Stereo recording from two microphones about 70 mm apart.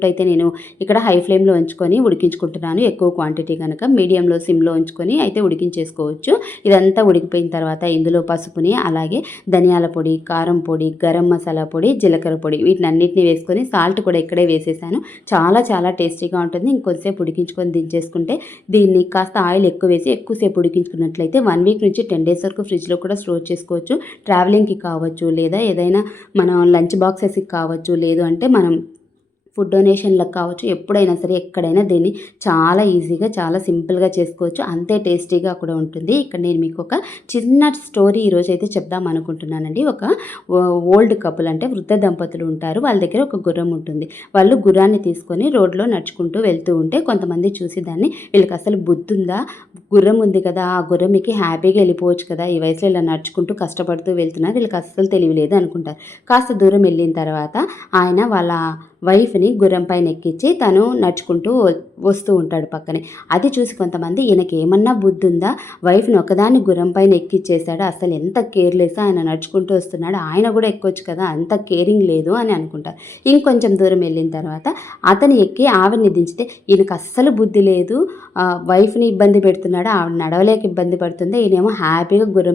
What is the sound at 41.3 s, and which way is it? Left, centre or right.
A woman's voice, left.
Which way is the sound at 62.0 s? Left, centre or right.
Left.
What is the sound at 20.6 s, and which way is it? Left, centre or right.
A woman's voice, left.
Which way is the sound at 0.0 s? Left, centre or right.
Left.